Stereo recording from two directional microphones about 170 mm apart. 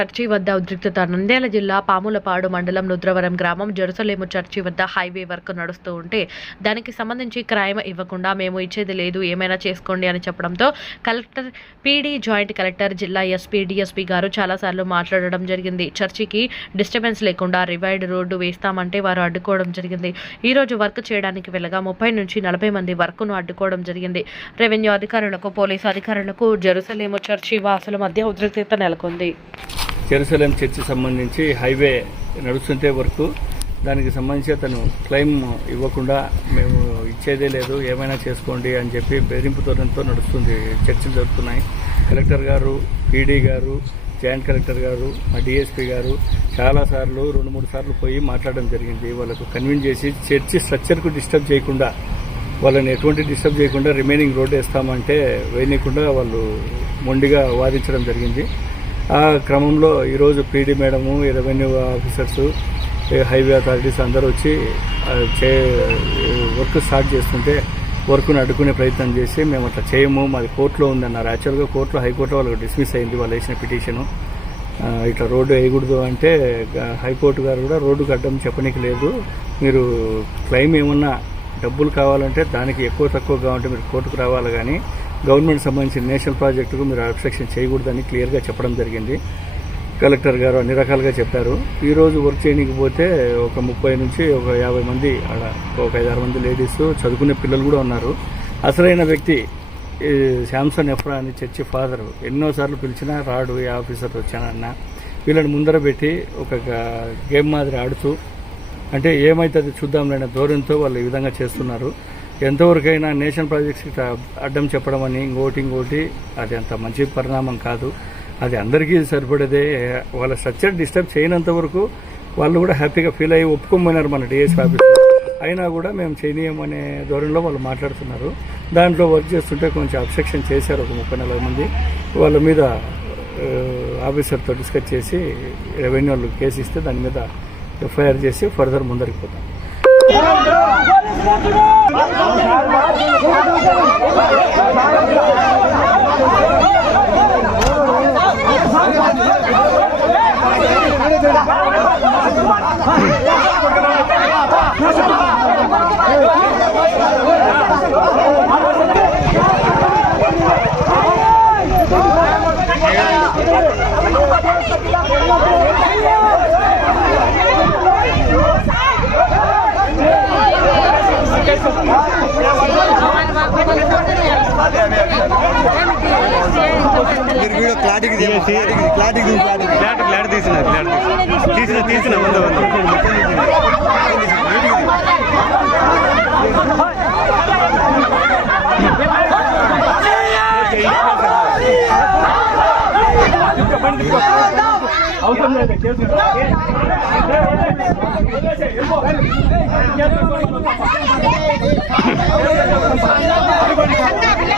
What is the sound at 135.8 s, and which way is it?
Speech, 5° right (ahead or behind).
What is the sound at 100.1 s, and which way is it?
Speech, 15° right (ahead or behind).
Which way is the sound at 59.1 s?
15° right (ahead or behind).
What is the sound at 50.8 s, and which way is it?
Speech, 15° right (ahead or behind).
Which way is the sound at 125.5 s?
5° right (ahead or behind).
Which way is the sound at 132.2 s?
10° right (ahead or behind).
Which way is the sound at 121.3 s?
15° right (ahead or behind).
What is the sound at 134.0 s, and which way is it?
Speech, 5° right (ahead or behind).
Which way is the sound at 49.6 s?
Centre (ahead or behind).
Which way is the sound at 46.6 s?
10° right (ahead or behind).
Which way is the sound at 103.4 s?
10° right (ahead or behind).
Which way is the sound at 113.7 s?
5° right (ahead or behind).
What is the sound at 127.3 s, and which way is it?
Speech, 10° right (ahead or behind).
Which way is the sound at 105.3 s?
10° right (ahead or behind).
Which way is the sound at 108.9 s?
10° right (ahead or behind).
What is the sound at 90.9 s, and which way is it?
Speech, 10° right (ahead or behind).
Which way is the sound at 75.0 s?
5° right (ahead or behind).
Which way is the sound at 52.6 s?
10° right (ahead or behind).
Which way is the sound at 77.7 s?
5° right (ahead or behind).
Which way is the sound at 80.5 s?
15° right (ahead or behind).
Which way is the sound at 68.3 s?
10° right (ahead or behind).